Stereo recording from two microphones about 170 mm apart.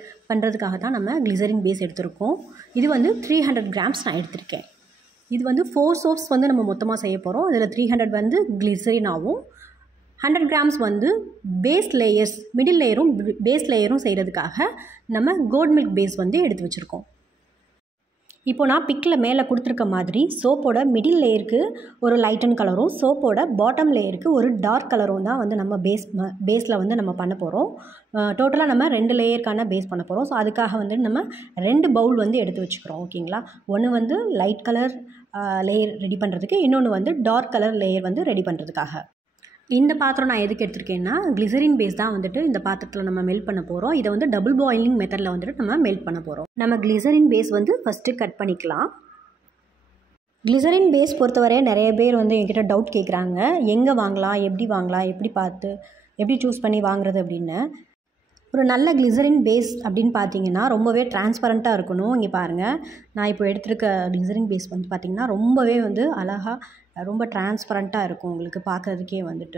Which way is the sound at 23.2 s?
15° right (ahead or behind).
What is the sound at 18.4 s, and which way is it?
A woman's voice, 10° right (ahead or behind).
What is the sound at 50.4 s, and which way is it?
A woman's voice, 25° right (ahead or behind).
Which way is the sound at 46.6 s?
15° right (ahead or behind).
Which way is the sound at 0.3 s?
20° right (ahead or behind).